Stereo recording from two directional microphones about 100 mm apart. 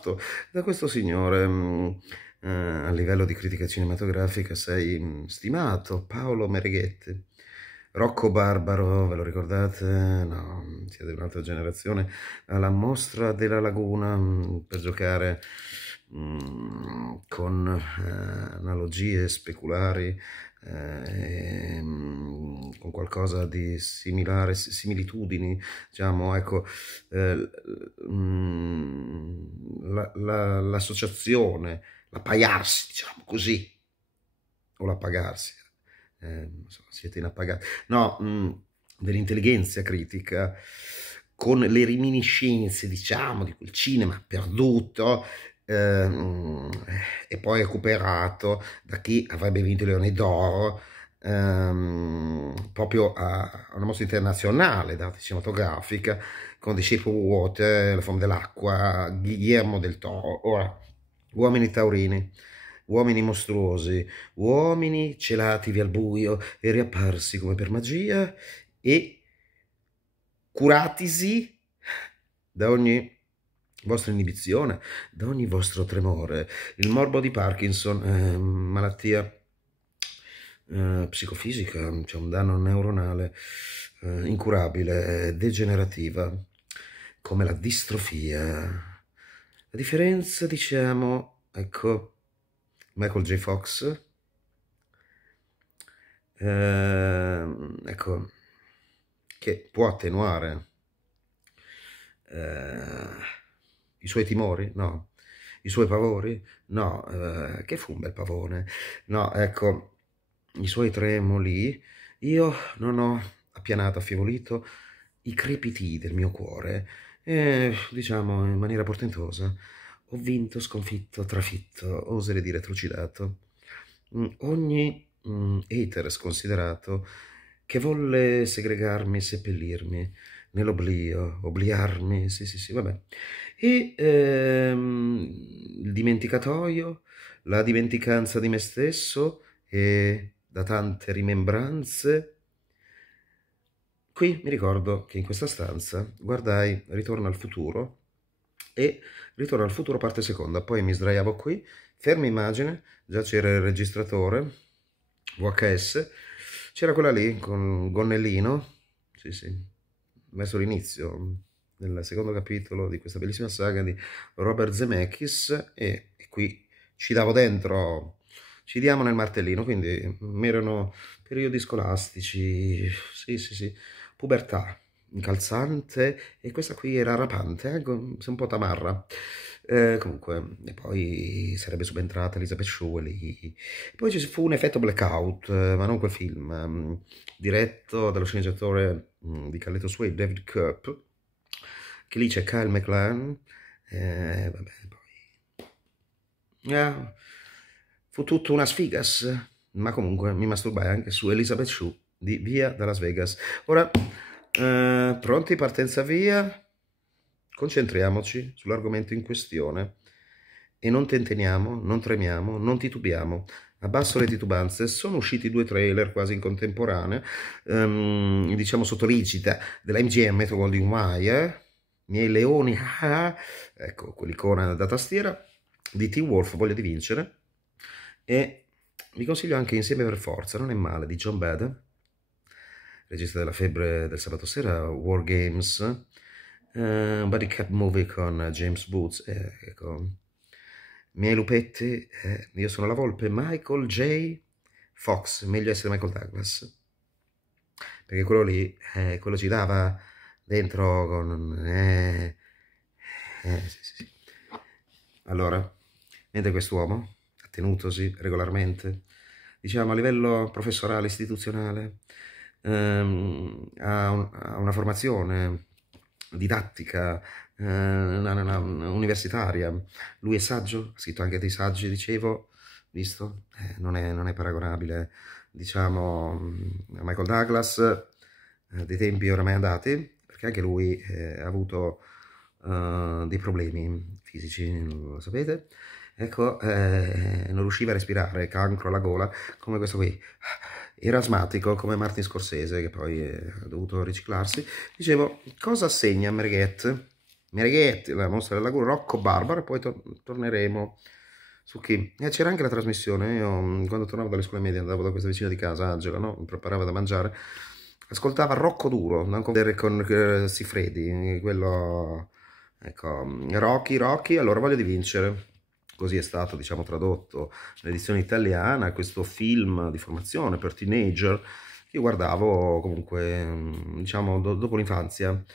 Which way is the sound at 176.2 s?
60° right (ahead or behind).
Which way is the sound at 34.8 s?
40° right (ahead or behind).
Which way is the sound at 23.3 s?
45° right (ahead or behind).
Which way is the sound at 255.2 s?
70° right (ahead or behind).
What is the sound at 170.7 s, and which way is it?
Speech, 65° right (ahead or behind).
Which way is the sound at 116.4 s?
45° right (ahead or behind).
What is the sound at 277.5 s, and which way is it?
Speech, 45° right (ahead or behind).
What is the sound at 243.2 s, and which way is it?
Speech, 55° right (ahead or behind).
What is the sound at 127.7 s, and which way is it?
Speech, 55° right (ahead or behind).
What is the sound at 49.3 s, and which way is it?
Speech, 55° right (ahead or behind).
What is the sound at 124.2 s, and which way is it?
Speech, 60° right (ahead or behind).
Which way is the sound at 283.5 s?
25° right (ahead or behind).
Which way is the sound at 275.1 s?
35° right (ahead or behind).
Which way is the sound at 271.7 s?
65° right (ahead or behind).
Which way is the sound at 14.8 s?
45° right (ahead or behind).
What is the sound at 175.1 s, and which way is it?
Speech, 45° right (ahead or behind).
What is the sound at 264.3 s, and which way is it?
Speech, 35° right (ahead or behind).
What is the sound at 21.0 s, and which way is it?
Speech, 50° right (ahead or behind).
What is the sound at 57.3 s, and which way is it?
Speech, 40° right (ahead or behind).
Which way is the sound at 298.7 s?
40° right (ahead or behind).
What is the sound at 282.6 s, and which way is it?
Speech, 45° right (ahead or behind).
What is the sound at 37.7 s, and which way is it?
Speech, 60° right (ahead or behind).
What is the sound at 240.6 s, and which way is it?
Speech, 35° right (ahead or behind).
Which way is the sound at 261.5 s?
35° right (ahead or behind).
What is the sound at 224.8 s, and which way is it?
Speech, 65° right (ahead or behind).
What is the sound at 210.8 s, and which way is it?
Speech, 50° right (ahead or behind).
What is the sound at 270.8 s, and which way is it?
Speech, 35° right (ahead or behind).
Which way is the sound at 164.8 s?
45° right (ahead or behind).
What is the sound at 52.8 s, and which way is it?
Speech, 55° right (ahead or behind).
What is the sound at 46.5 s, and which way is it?
Speech, 40° right (ahead or behind).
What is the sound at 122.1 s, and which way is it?
Speech, 40° right (ahead or behind).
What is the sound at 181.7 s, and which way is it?
Speech, 45° right (ahead or behind).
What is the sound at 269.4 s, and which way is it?
Speech, 30° right (ahead or behind).